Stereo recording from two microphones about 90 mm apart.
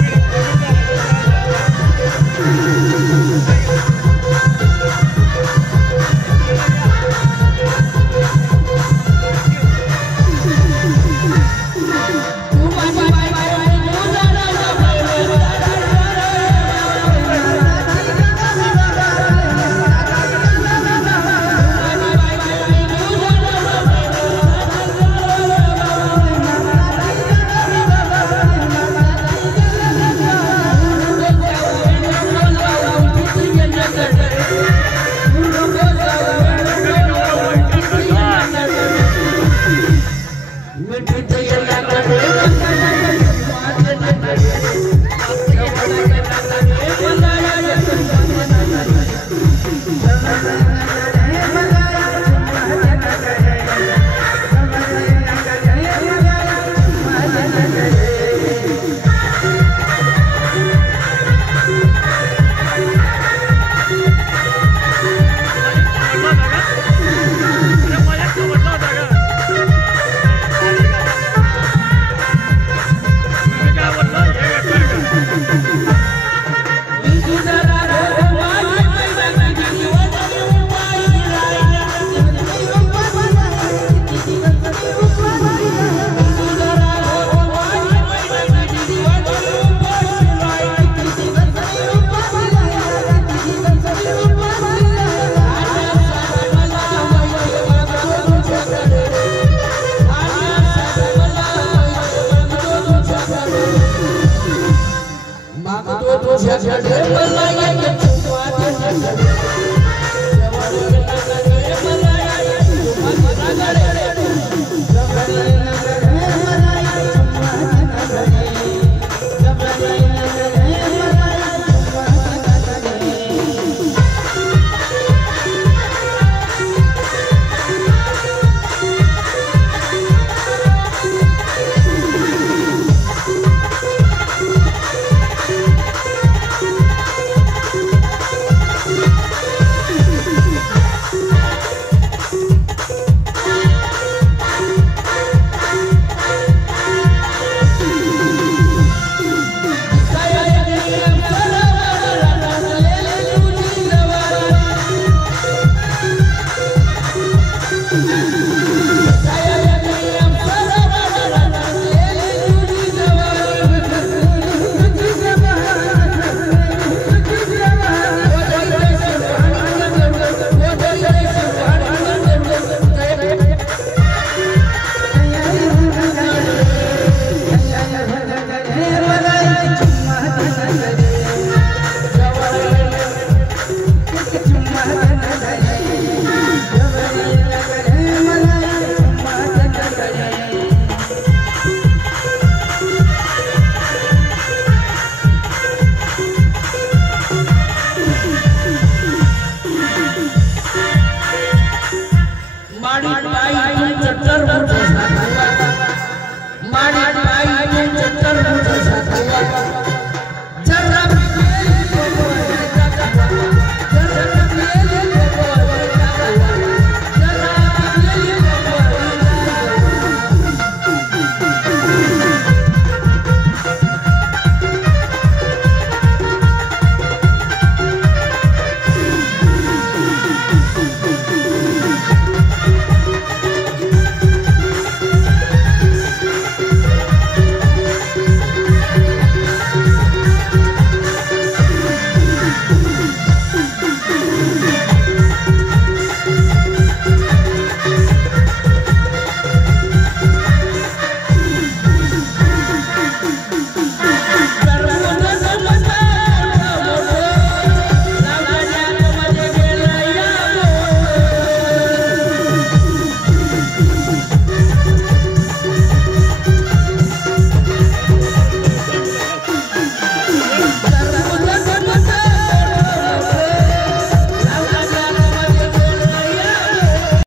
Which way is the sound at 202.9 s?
20° left (ahead or behind).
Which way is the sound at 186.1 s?
20° left (ahead or behind).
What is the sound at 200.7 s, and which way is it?
Music, 30° left (ahead or behind).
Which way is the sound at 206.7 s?
20° left (ahead or behind).